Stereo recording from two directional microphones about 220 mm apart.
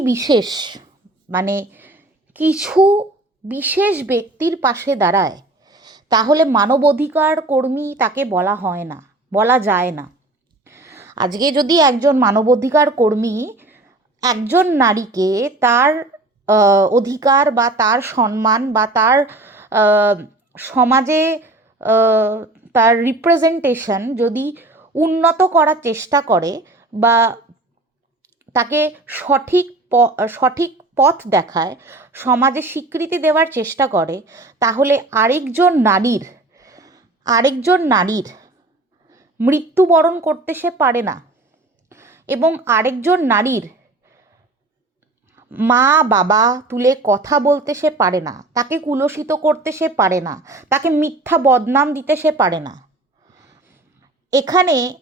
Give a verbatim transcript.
বিশেষ মানে কিছু বিশেষ ব্যক্তির পাশে দাঁড়ায় তাহলে মানবাধিকার কর্মী তাকে বলা হয় না, বলা যায় না। আজকে যদি একজন মানবাধিকার কর্মী একজন নারীকে তার অধিকার বা তার সম্মান বা তার সমাজে তার রিপ্রেজেন্টেশন যদি উন্নত করার চেষ্টা করে বা তাকে সঠিক সঠিক পথ দেখায়, সমাজে স্বীকৃতি দেওয়ার চেষ্টা করে, তাহলে আরেকজন নারীর আরেকজন নারীর মৃত্যুবরণ করতে সে পারে না এবং আরেকজন নারীর মা বাবা তুলে কথা বলতে সে পারে না, তাকে কুলসিত করতে সে পারে না, তাকে মিথ্যা বদনাম দিতে সে পারে না। এখানে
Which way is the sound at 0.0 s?
15° right (ahead or behind).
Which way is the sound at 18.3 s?
15° right (ahead or behind).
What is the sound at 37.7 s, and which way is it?
A woman's voice, 15° right (ahead or behind).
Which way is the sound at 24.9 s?
35° right (ahead or behind).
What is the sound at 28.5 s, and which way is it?
A woman's voice, 10° right (ahead or behind).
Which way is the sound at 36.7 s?
15° right (ahead or behind).